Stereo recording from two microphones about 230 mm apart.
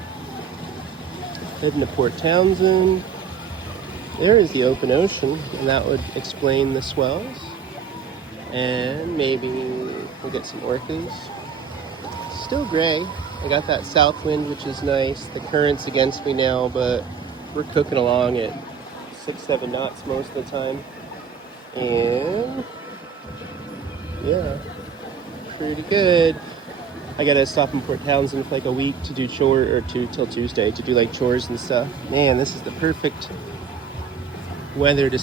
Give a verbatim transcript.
Heading to Port Townsend. There is the open ocean, and that would explain the swells. And maybe we'll get some orcas. Still gray. I got that south wind, which is nice. The current's against me now, but we're cooking along at six, seven knots most of the time. And yeah, pretty good. I gotta stop in Port Townsend for like a week to do chores, or to till Tuesday to do like chores and stuff. Man, this is the perfect weather to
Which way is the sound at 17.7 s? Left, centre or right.
Right.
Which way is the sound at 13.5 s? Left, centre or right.
Right.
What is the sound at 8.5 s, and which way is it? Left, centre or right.
Speech, right.